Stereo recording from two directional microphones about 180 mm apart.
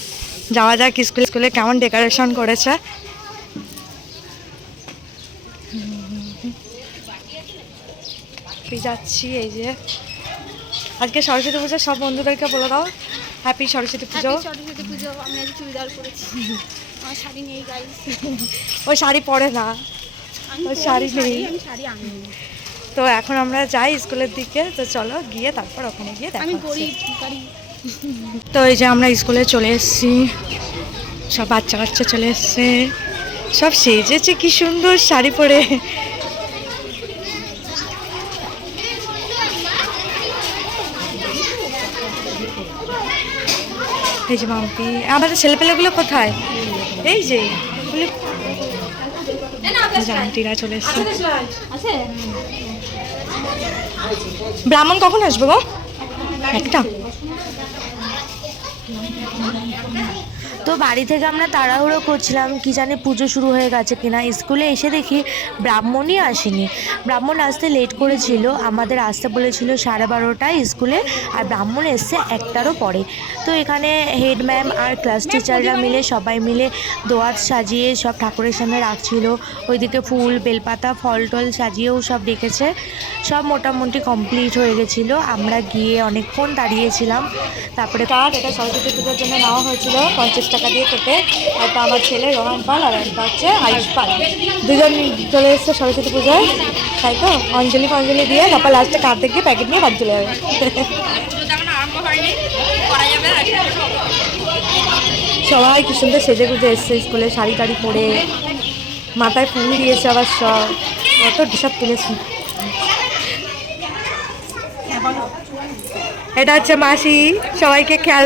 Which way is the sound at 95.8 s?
15° right (ahead or behind).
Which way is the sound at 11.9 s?
30° left (ahead or behind).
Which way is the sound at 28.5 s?
5° left (ahead or behind).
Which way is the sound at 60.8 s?
45° right (ahead or behind).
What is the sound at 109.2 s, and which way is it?
Speech, 10° right (ahead or behind).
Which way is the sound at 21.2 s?
25° right (ahead or behind).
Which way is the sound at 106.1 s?
15° right (ahead or behind).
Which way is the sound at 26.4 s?
30° right (ahead or behind).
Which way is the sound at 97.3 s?
5° right (ahead or behind).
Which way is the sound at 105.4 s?
40° right (ahead or behind).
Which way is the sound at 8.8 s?
15° left (ahead or behind).